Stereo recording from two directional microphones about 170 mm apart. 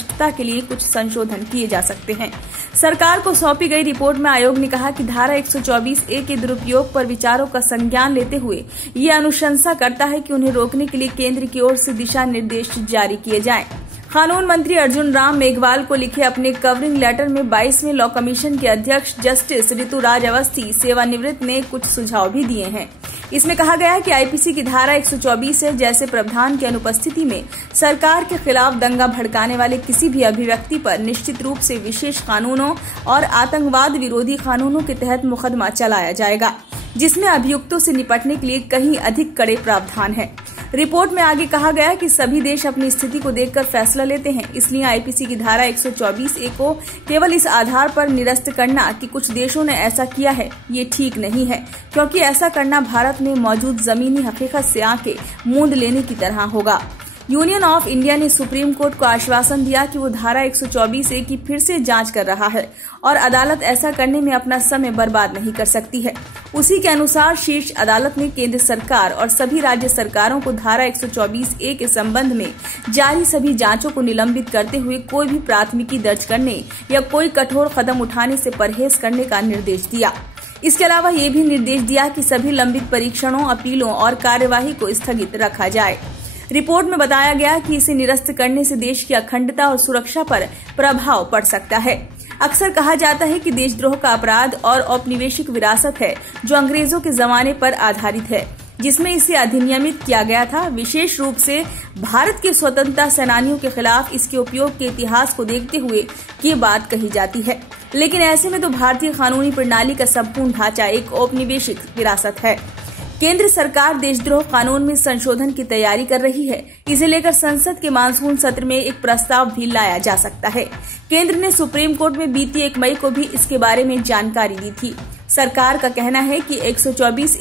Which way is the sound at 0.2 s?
10° right (ahead or behind).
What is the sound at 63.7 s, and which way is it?
A woman's voice, 15° right (ahead or behind).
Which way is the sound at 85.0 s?
15° right (ahead or behind).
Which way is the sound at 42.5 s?
15° right (ahead or behind).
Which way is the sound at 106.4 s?
15° right (ahead or behind).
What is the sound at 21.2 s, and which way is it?
A woman's voice, 10° right (ahead or behind).